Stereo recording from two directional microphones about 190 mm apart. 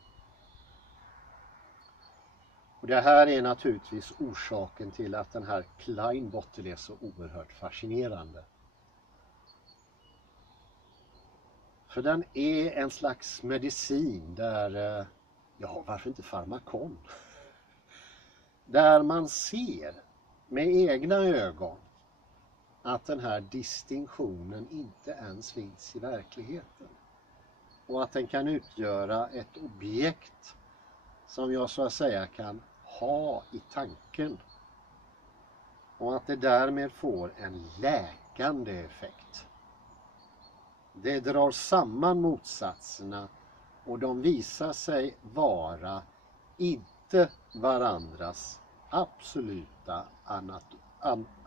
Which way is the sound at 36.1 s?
10° right (ahead or behind).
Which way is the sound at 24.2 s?
20° right (ahead or behind).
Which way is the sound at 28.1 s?
10° right (ahead or behind).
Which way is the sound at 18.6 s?
10° right (ahead or behind).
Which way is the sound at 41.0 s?
10° right (ahead or behind).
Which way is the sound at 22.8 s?
10° right (ahead or behind).